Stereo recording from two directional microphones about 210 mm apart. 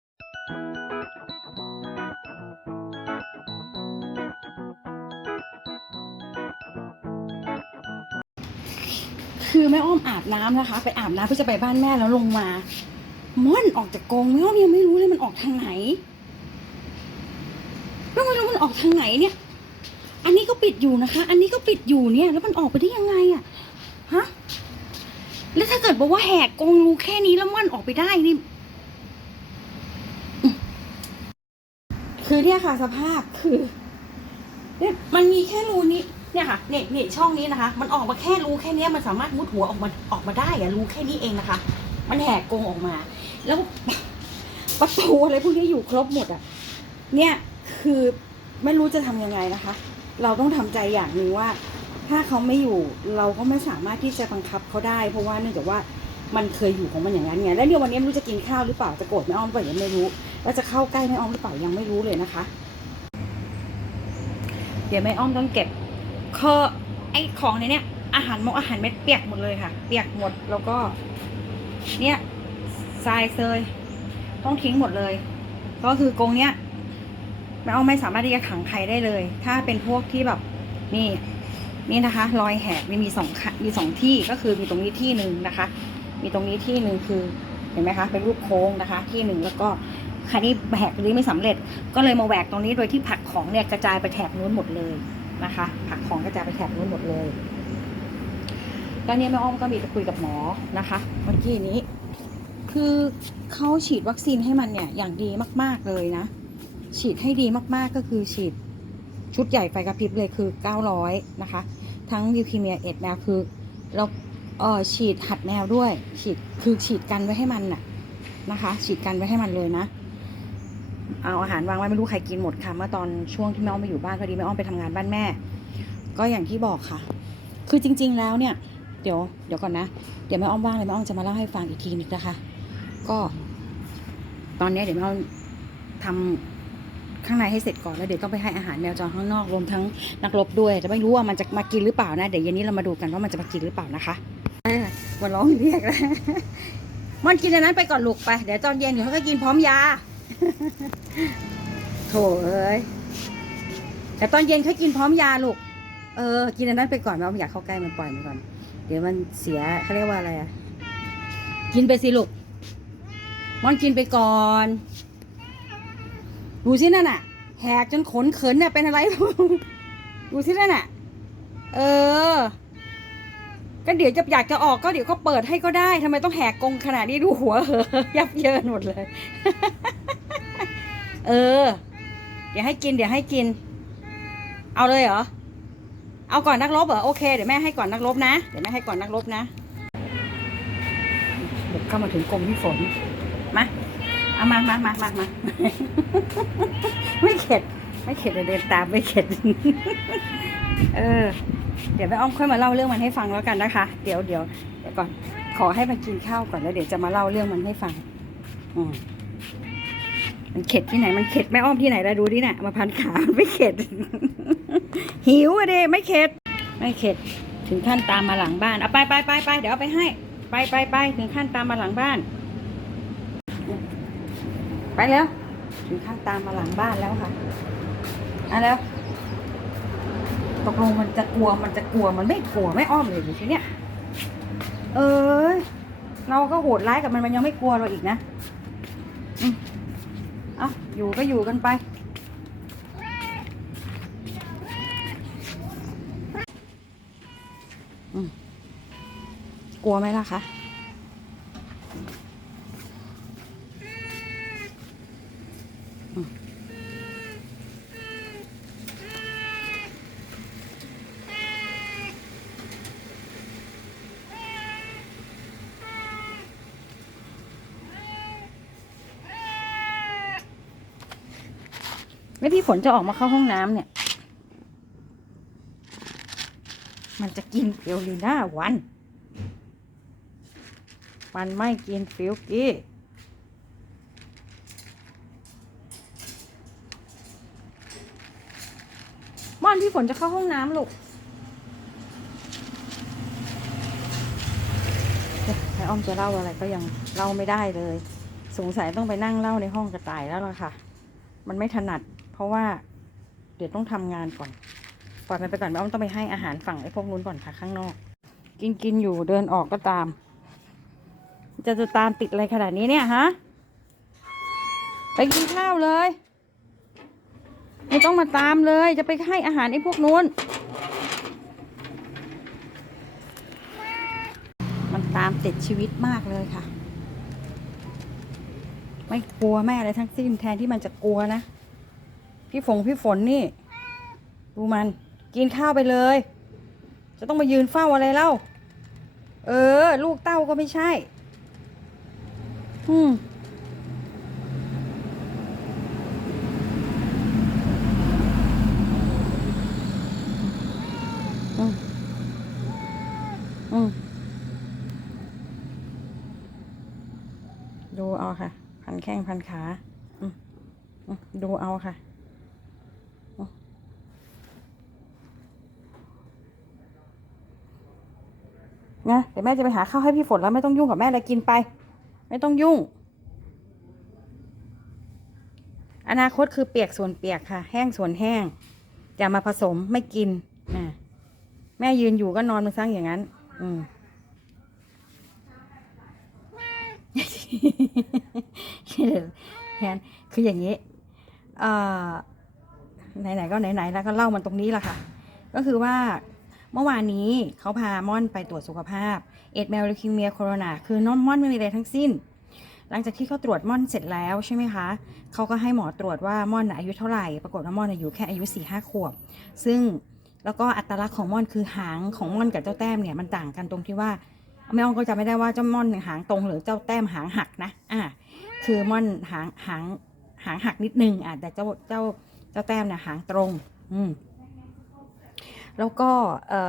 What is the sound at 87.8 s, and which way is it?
A woman's voice, 15° right (ahead or behind).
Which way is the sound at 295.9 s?
5° left (ahead or behind).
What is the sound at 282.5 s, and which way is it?
Speech, centre (ahead or behind).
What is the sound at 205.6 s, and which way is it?
Speech, 15° right (ahead or behind).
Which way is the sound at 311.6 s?
5° right (ahead or behind).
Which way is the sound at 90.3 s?
10° right (ahead or behind).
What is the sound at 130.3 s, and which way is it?
A woman's voice, 25° right (ahead or behind).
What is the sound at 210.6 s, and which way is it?
Speech, 15° right (ahead or behind).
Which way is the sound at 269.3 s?
10° left (ahead or behind).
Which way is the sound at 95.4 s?
10° right (ahead or behind).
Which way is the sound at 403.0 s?
Centre (ahead or behind).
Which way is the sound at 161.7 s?
25° right (ahead or behind).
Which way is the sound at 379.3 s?
5° right (ahead or behind).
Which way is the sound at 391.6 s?
Centre (ahead or behind).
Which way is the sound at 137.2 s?
15° right (ahead or behind).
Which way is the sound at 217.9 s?
5° left (ahead or behind).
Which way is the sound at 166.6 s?
20° right (ahead or behind).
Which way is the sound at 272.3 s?
Centre (ahead or behind).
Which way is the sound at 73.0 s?
5° right (ahead or behind).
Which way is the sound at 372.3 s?
5° right (ahead or behind).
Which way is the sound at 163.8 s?
20° right (ahead or behind).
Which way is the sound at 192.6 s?
5° right (ahead or behind).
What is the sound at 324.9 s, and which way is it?
A woman's voice, centre (ahead or behind).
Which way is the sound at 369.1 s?
10° right (ahead or behind).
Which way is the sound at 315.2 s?
Centre (ahead or behind).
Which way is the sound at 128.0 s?
25° right (ahead or behind).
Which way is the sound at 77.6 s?
5° right (ahead or behind).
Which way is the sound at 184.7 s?
10° right (ahead or behind).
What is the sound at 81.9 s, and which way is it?
A woman's voice, 10° right (ahead or behind).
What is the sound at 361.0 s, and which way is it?
A woman's voice, 5° left (ahead or behind).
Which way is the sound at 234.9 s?
5° right (ahead or behind).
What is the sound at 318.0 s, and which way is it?
Speech, centre (ahead or behind).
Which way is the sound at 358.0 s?
Centre (ahead or behind).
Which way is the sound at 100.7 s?
10° right (ahead or behind).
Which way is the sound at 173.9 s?
10° right (ahead or behind).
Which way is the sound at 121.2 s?
15° right (ahead or behind).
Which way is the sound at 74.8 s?
10° right (ahead or behind).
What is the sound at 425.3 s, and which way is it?
A woman's voice, centre (ahead or behind).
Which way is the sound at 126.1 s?
25° right (ahead or behind).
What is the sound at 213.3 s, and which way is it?
A woman's voice, 15° right (ahead or behind).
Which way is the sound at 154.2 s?
20° right (ahead or behind).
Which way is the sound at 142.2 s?
15° right (ahead or behind).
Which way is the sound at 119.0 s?
15° right (ahead or behind).